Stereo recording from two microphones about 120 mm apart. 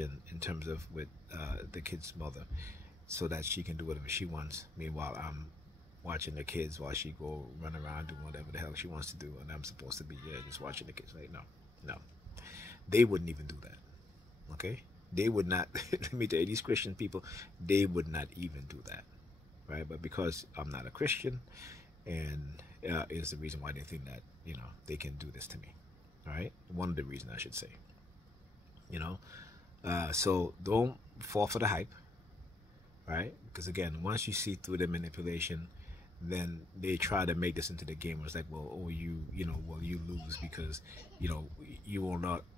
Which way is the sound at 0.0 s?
20° right (ahead or behind).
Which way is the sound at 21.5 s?
25° right (ahead or behind).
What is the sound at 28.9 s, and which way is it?
Speech, 20° right (ahead or behind).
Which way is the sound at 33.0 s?
20° right (ahead or behind).